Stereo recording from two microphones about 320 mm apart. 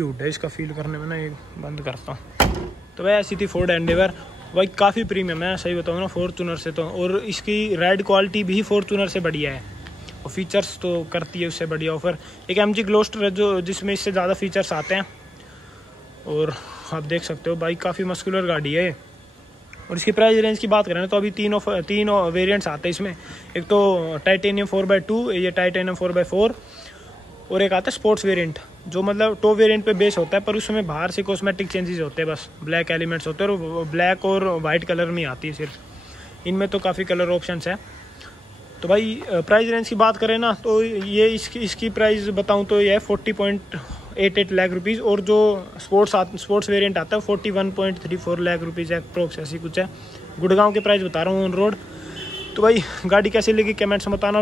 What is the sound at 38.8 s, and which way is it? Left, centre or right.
Speech, centre.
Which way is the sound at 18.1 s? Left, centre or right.
Centre.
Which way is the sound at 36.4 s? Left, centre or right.
Centre.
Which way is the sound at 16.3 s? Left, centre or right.
Centre.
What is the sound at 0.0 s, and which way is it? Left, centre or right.
Speech, centre.